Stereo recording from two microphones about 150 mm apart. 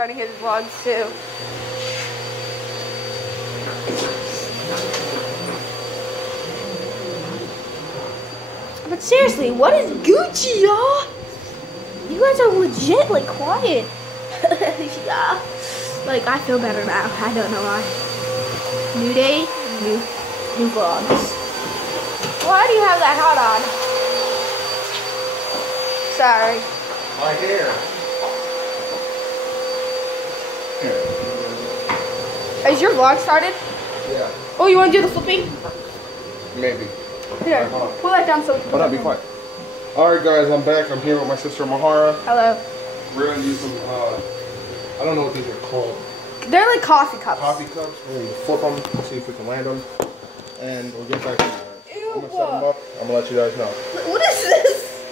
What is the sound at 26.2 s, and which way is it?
Speech, 15° left (ahead or behind).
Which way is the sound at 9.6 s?
Centre (ahead or behind).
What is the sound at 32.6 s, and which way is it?
Speech, 5° right (ahead or behind).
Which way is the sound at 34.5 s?
5° right (ahead or behind).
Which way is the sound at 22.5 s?
15° right (ahead or behind).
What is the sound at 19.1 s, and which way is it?
Speech, 5° right (ahead or behind).